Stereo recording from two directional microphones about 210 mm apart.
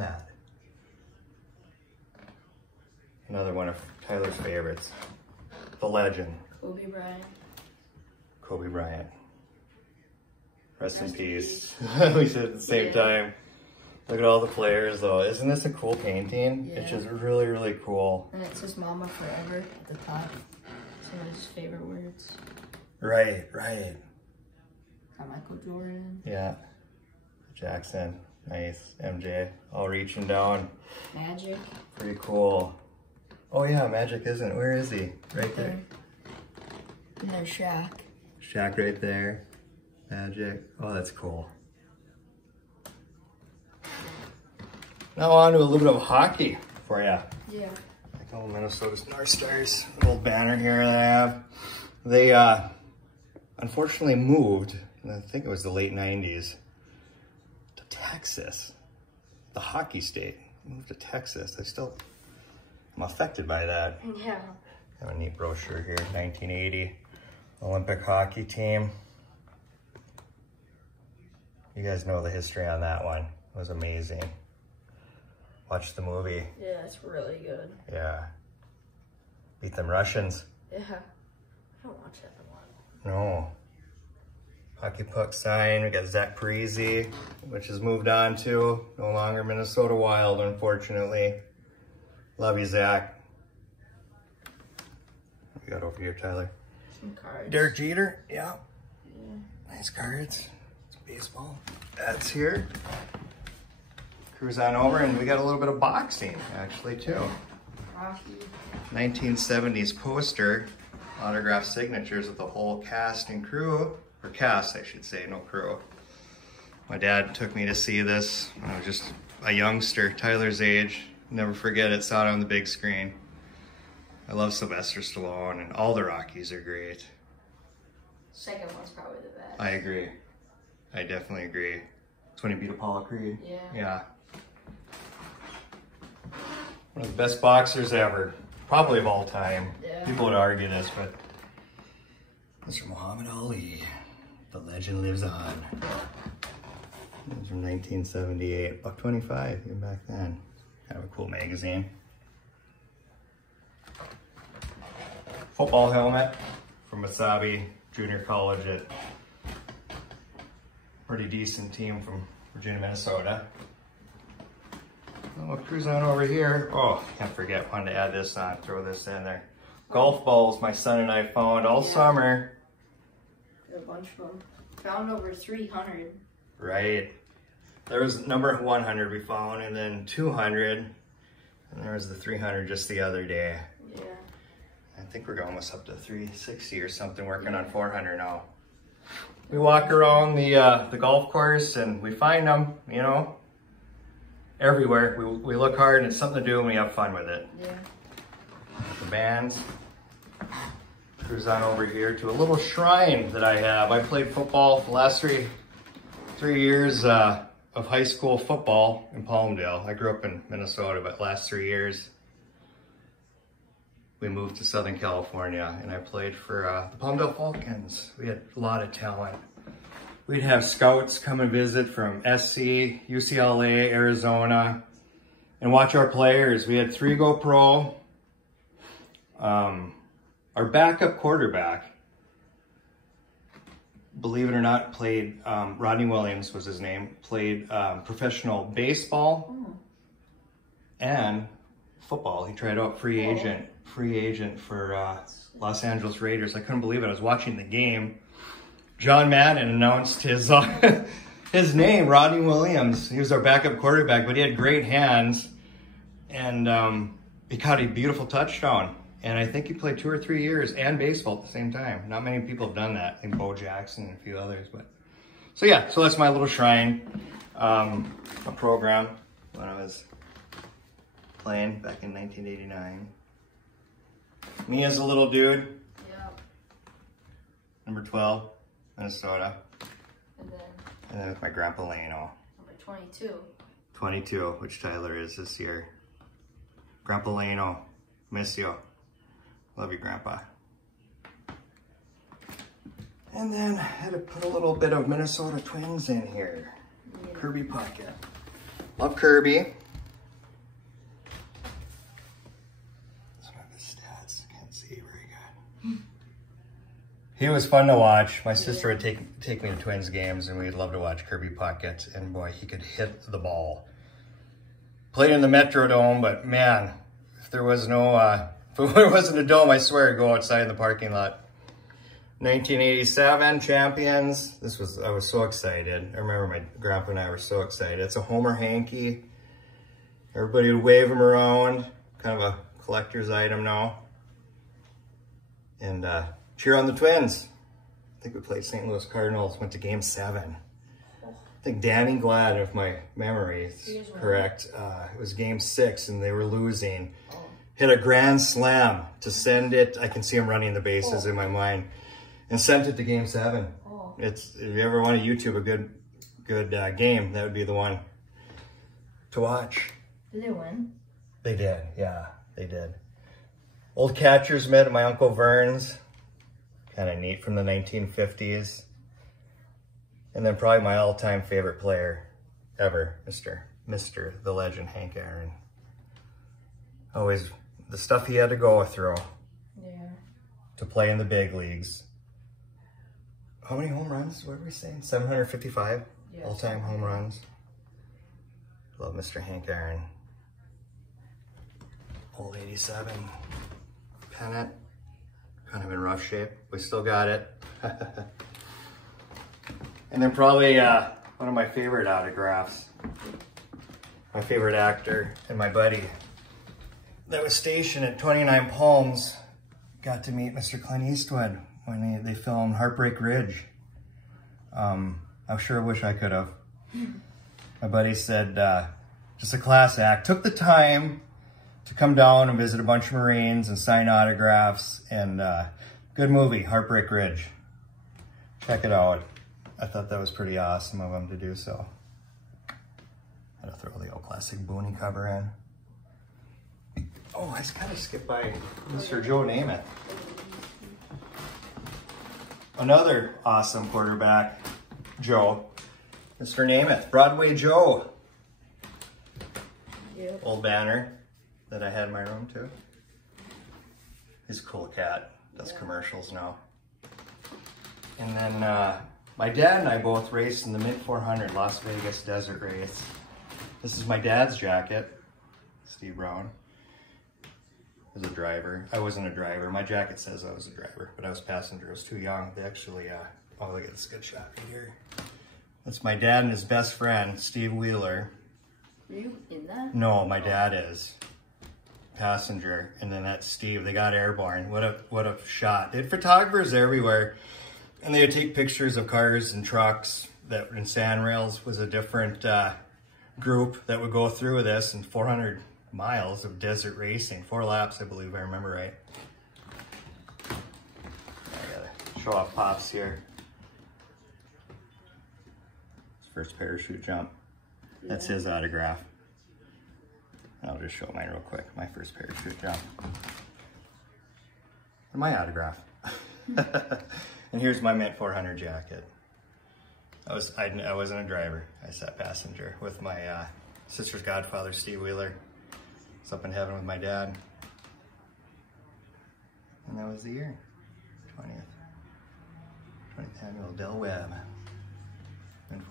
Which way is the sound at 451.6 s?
10° right (ahead or behind).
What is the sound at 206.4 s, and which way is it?
Speech, 5° right (ahead or behind).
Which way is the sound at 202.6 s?
5° right (ahead or behind).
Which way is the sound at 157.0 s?
10° right (ahead or behind).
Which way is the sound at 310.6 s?
20° right (ahead or behind).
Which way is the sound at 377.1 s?
15° right (ahead or behind).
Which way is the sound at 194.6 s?
5° right (ahead or behind).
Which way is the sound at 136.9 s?
5° right (ahead or behind).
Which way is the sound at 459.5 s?
10° right (ahead or behind).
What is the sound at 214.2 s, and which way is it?
Speech, 5° right (ahead or behind).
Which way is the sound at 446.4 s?
10° right (ahead or behind).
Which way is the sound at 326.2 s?
15° right (ahead or behind).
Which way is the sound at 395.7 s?
10° right (ahead or behind).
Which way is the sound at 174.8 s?
10° left (ahead or behind).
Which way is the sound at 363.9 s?
10° right (ahead or behind).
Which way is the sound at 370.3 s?
10° right (ahead or behind).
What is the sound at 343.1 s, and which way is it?
Speech, 25° right (ahead or behind).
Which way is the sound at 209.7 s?
5° right (ahead or behind).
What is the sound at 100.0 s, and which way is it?
Speech, 10° right (ahead or behind).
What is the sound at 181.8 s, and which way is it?
Speech, 5° right (ahead or behind).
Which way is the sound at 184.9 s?
5° right (ahead or behind).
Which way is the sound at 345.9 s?
45° right (ahead or behind).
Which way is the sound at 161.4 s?
10° right (ahead or behind).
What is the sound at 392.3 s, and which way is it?
Speech, 10° right (ahead or behind).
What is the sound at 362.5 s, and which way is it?
Speech, 10° right (ahead or behind).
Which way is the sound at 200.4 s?
10° right (ahead or behind).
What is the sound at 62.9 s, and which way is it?
Speech, 15° right (ahead or behind).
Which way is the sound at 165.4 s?
5° right (ahead or behind).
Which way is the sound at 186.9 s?
5° right (ahead or behind).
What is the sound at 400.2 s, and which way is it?
Speech, 10° right (ahead or behind).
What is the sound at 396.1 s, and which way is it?
Speech, 10° right (ahead or behind).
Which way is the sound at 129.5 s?
Centre (ahead or behind).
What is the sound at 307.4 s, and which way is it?
Speech, 10° right (ahead or behind).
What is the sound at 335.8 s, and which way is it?
Speech, 15° right (ahead or behind).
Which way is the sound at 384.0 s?
20° right (ahead or behind).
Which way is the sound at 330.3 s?
15° right (ahead or behind).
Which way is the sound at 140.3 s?
10° right (ahead or behind).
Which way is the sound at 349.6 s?
15° right (ahead or behind).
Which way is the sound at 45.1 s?
5° right (ahead or behind).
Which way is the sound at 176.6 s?
10° right (ahead or behind).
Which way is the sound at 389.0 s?
15° right (ahead or behind).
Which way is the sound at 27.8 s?
10° right (ahead or behind).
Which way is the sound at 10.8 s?
10° right (ahead or behind).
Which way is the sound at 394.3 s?
10° right (ahead or behind).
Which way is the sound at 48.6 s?
10° right (ahead or behind).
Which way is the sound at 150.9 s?
5° right (ahead or behind).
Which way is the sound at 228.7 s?
10° right (ahead or behind).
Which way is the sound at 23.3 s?
10° right (ahead or behind).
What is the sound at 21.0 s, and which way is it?
A woman's voice, 5° left (ahead or behind).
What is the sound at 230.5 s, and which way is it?
Speech, 5° right (ahead or behind).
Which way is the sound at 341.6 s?
15° right (ahead or behind).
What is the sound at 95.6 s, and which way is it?
Speech, 15° right (ahead or behind).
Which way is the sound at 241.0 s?
5° right (ahead or behind).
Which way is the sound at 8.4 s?
10° right (ahead or behind).